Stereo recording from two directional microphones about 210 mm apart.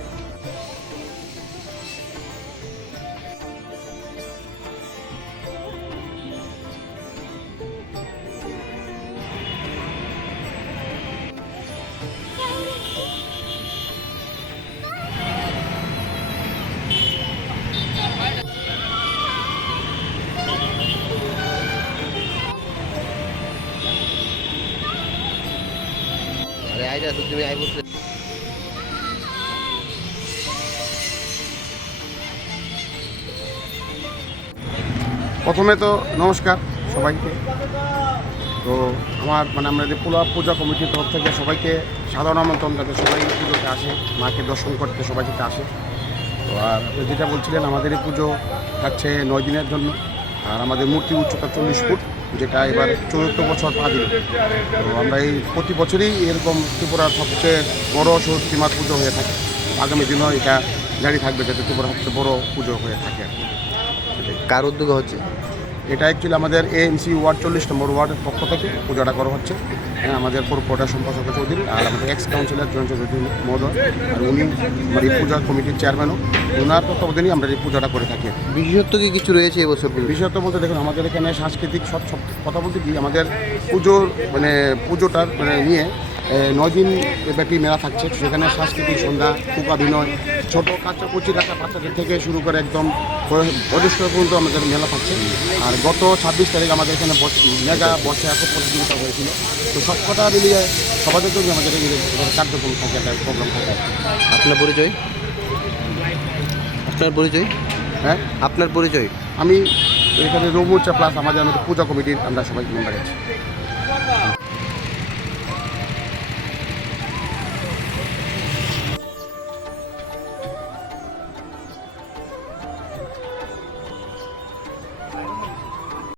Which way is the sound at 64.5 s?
15° left (ahead or behind).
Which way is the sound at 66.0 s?
5° right (ahead or behind).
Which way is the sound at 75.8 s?
5° right (ahead or behind).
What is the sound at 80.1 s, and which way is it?
Speech, 5° right (ahead or behind).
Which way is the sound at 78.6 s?
35° left (ahead or behind).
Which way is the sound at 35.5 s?
5° right (ahead or behind).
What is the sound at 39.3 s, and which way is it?
Speech, 5° right (ahead or behind).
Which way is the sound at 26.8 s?
Centre (ahead or behind).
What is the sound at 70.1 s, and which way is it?
Speech, 5° right (ahead or behind).